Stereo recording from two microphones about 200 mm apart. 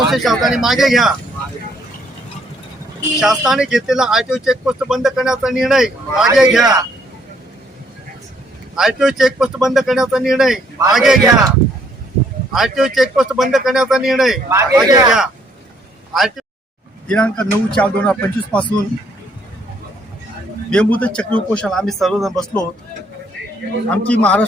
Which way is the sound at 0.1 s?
Centre (ahead or behind).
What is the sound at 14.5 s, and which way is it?
A man's voice, 15° right (ahead or behind).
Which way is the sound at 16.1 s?
Centre (ahead or behind).